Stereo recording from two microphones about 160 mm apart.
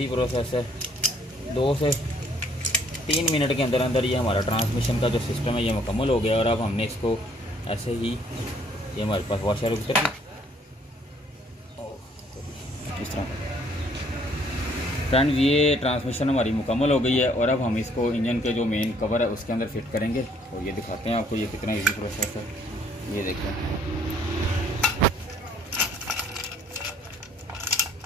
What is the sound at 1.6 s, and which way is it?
Speech, 30° left (ahead or behind).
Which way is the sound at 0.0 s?
30° left (ahead or behind).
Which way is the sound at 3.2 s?
35° left (ahead or behind).